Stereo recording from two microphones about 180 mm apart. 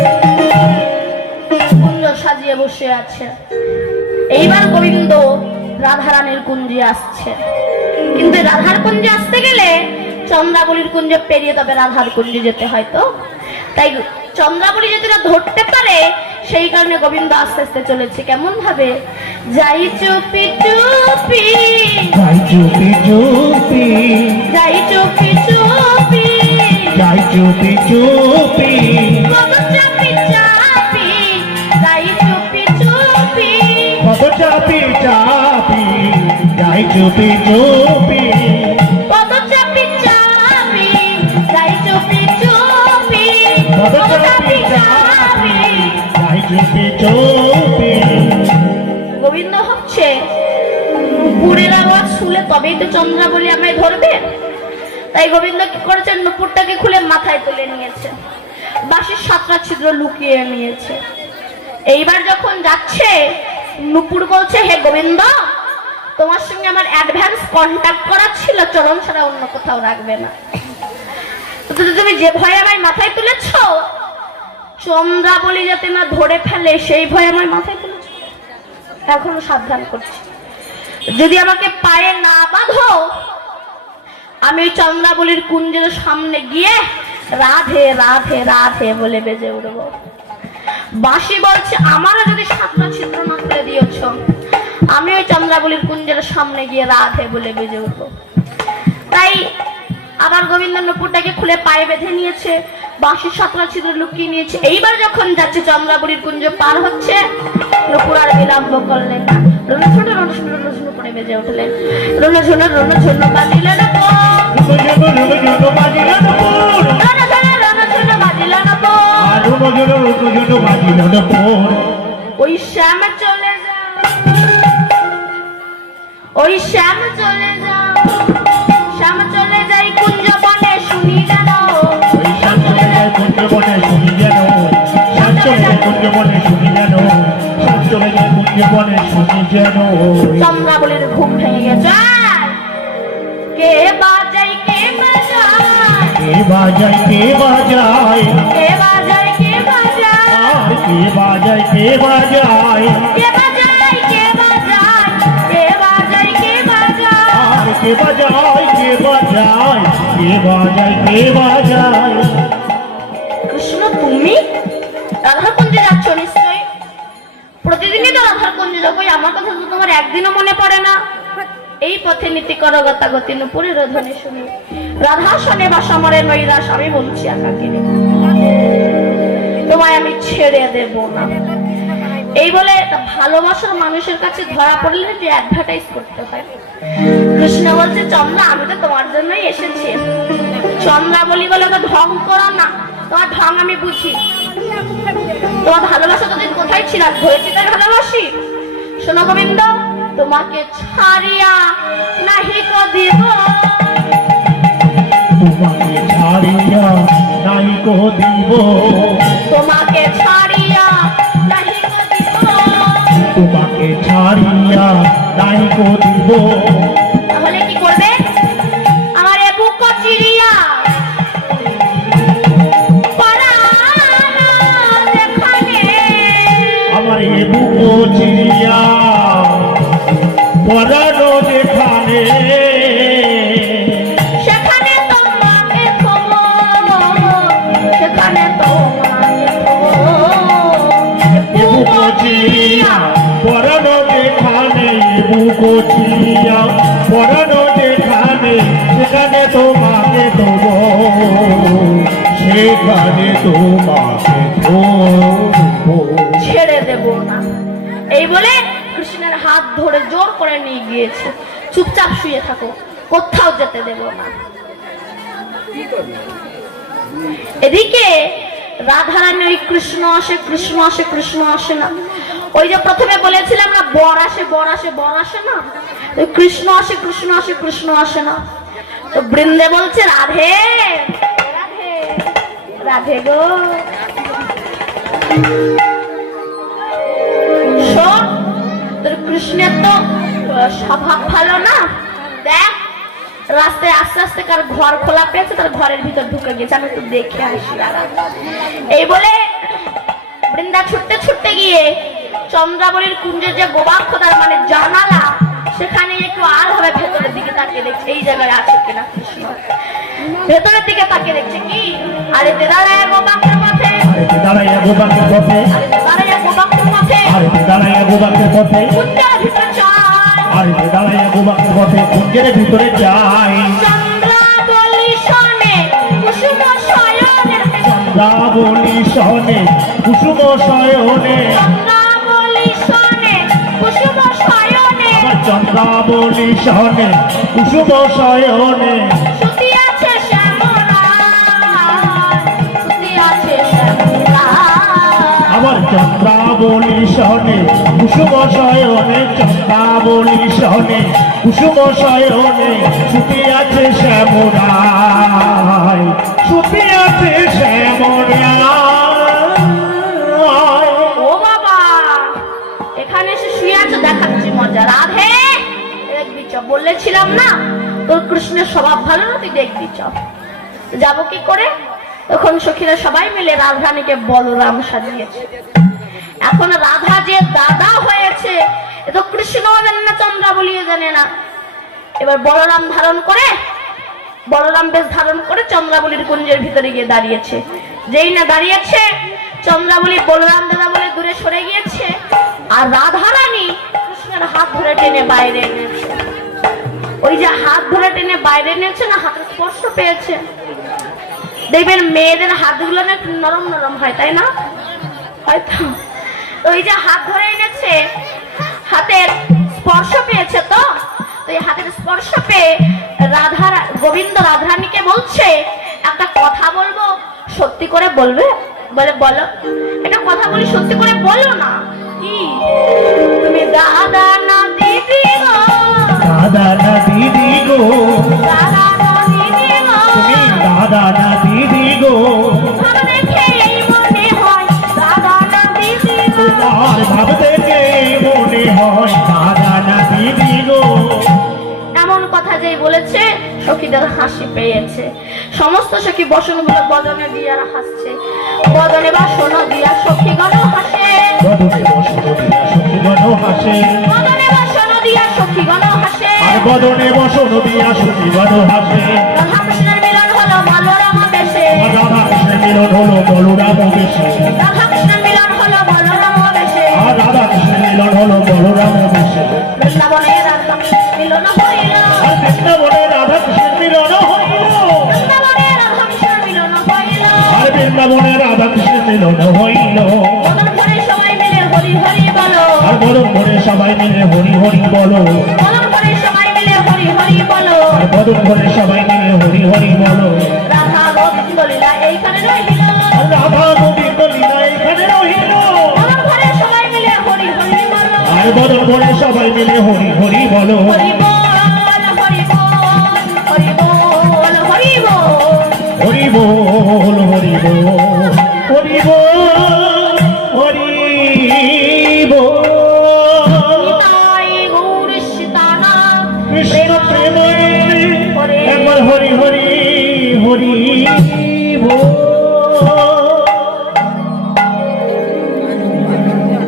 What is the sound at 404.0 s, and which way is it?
A man's voice, 40° left (ahead or behind).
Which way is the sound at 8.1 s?
40° left (ahead or behind).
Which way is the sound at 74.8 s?
35° left (ahead or behind).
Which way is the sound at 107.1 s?
35° left (ahead or behind).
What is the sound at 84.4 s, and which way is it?
Speech, 35° left (ahead or behind).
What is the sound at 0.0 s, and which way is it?
Music, 40° left (ahead or behind).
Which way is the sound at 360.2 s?
35° left (ahead or behind).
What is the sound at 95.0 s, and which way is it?
Speech, 40° left (ahead or behind).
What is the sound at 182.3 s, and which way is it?
A woman's voice, 40° left (ahead or behind).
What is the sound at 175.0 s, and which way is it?
A woman's voice, 40° left (ahead or behind).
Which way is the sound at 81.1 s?
40° left (ahead or behind).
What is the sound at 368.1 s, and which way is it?
A woman's voice, 40° left (ahead or behind).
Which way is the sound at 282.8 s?
40° left (ahead or behind).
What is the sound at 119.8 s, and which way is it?
Music, 35° left (ahead or behind).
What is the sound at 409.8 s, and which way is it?
Music, 35° left (ahead or behind).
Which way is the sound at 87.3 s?
40° left (ahead or behind).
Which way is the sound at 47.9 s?
40° left (ahead or behind).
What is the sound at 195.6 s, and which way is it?
Music, 40° left (ahead or behind).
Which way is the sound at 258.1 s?
35° left (ahead or behind).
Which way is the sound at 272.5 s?
40° left (ahead or behind).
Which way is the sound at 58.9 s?
40° left (ahead or behind).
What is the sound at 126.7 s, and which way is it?
A man's voice, 40° left (ahead or behind).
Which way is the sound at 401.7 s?
40° left (ahead or behind).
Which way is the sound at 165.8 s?
40° left (ahead or behind).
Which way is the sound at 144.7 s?
40° left (ahead or behind).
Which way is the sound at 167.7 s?
35° left (ahead or behind).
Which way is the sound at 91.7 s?
35° left (ahead or behind).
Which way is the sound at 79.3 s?
40° left (ahead or behind).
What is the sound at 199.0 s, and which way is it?
Music, 35° left (ahead or behind).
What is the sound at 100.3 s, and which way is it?
Music, 40° left (ahead or behind).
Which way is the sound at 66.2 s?
40° left (ahead or behind).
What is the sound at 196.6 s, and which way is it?
Chatter, 40° left (ahead or behind).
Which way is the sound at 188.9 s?
35° left (ahead or behind).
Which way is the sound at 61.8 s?
40° left (ahead or behind).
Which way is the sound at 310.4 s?
40° left (ahead or behind).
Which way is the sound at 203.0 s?
40° left (ahead or behind).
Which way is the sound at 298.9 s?
40° left (ahead or behind).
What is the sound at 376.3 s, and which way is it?
A woman's voice, 40° left (ahead or behind).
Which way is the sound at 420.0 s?
40° left (ahead or behind).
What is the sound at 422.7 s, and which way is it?
Music, 35° left (ahead or behind).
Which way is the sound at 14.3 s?
40° left (ahead or behind).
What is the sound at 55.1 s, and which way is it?
A woman's voice, 40° left (ahead or behind).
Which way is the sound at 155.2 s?
40° left (ahead or behind).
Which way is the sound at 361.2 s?
35° left (ahead or behind).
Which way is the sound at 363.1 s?
35° left (ahead or behind).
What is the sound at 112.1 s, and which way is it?
Music, 40° left (ahead or behind).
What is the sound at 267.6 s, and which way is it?
A woman's voice, 35° left (ahead or behind).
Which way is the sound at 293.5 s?
40° left (ahead or behind).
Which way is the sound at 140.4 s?
40° left (ahead or behind).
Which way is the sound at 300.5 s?
35° left (ahead or behind).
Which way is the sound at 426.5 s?
40° left (ahead or behind).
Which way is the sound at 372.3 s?
40° left (ahead or behind).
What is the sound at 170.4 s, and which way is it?
A woman's voice, 40° left (ahead or behind).